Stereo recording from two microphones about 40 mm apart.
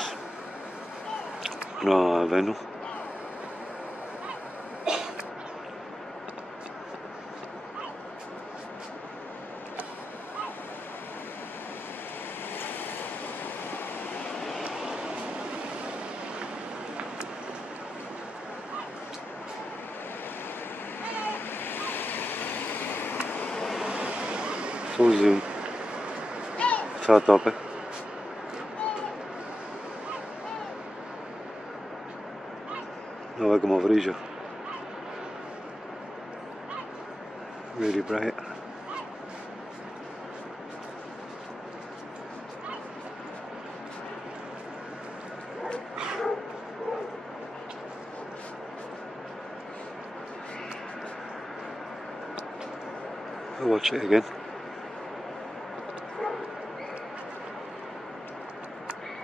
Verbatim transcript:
No, Venu. Full zoom. Ciao Tope. Nowego Mawrizio. Really bright. I'll watch it again.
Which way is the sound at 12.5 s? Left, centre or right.
Left.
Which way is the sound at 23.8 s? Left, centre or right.
Right.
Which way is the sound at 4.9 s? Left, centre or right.
Centre.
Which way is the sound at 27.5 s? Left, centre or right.
Centre.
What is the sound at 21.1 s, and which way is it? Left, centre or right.
Waves, left.